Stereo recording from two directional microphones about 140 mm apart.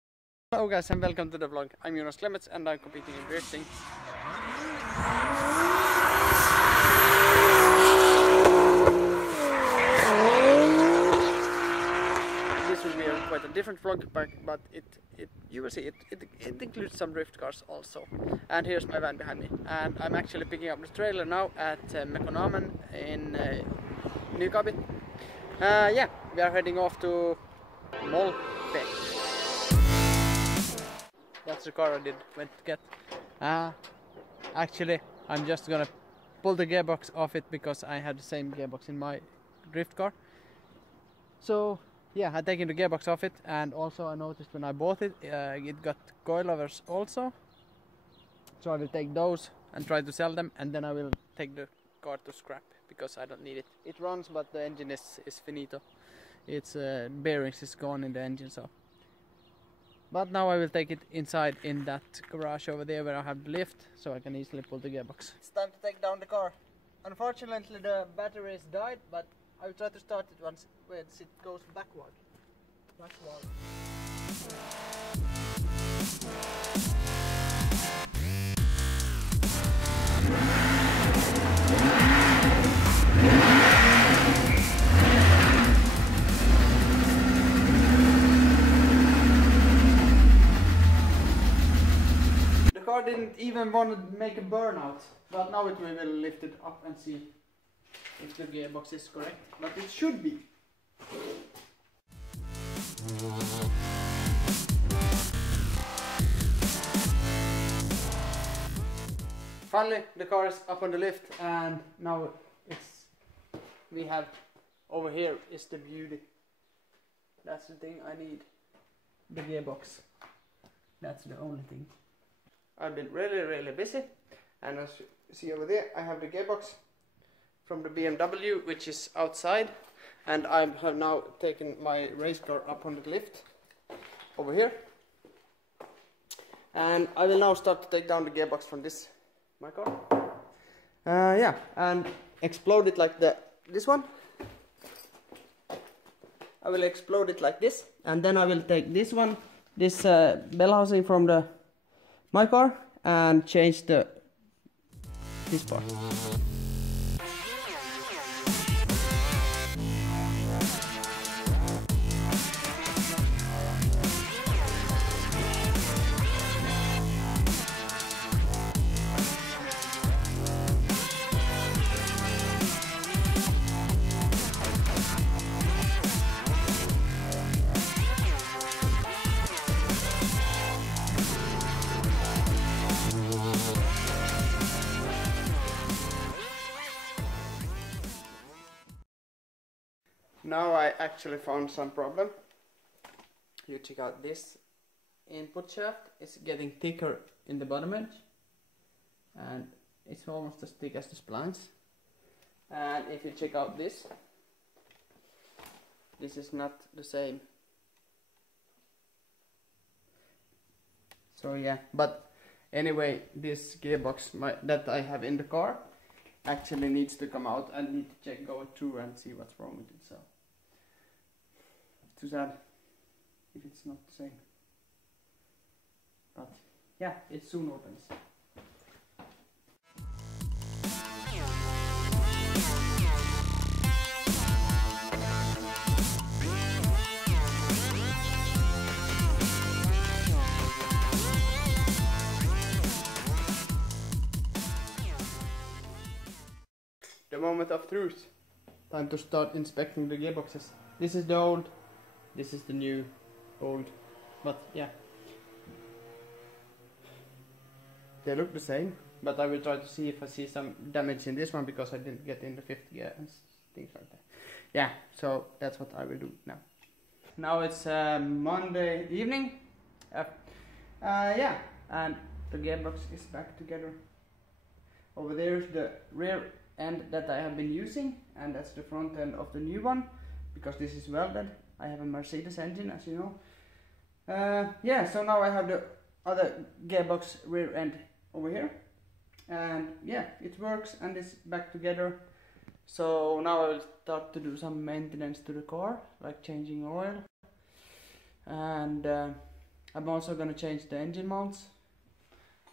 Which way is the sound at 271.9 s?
20° right (ahead or behind).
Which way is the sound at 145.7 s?
30° left (ahead or behind).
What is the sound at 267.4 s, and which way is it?
Speech, 5° right (ahead or behind).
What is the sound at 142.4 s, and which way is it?
Speech, 50° left (ahead or behind).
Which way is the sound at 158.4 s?
Centre (ahead or behind).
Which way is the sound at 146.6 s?
30° left (ahead or behind).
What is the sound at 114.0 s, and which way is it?
Speech, 35° right (ahead or behind).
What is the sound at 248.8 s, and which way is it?
Speech, 35° left (ahead or behind).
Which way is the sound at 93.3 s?
5° right (ahead or behind).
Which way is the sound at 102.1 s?
Centre (ahead or behind).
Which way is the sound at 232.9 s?
Centre (ahead or behind).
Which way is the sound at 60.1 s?
Centre (ahead or behind).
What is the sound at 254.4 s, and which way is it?
Speech, 55° left (ahead or behind).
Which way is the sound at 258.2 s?
20° left (ahead or behind).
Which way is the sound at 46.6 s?
5° right (ahead or behind).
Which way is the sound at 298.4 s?
5° right (ahead or behind).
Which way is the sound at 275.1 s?
25° right (ahead or behind).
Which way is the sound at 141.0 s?
20° left (ahead or behind).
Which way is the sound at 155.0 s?
Centre (ahead or behind).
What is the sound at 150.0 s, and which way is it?
Speech, 40° left (ahead or behind).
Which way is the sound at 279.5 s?
25° right (ahead or behind).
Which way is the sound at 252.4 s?
55° left (ahead or behind).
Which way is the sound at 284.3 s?
10° right (ahead or behind).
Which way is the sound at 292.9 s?
5° right (ahead or behind).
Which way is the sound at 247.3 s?
10° left (ahead or behind).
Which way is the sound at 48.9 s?
5° left (ahead or behind).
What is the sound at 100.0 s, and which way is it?
A man's voice, 10° left (ahead or behind).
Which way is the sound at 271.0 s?
10° right (ahead or behind).